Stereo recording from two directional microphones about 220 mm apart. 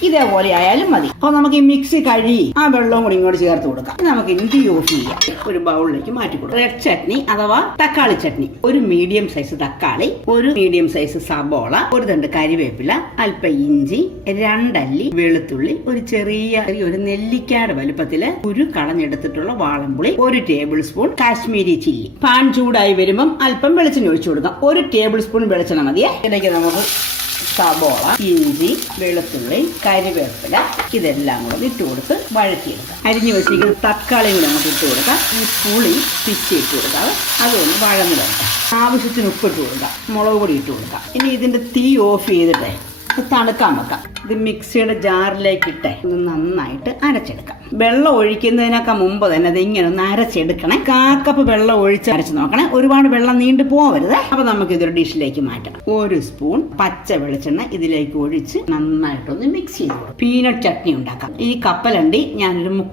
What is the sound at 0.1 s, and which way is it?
A woman's voice, 25° left (ahead or behind).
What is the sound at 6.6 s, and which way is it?
A woman's voice, 25° left (ahead or behind).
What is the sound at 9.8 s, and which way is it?
Speech, 30° left (ahead or behind).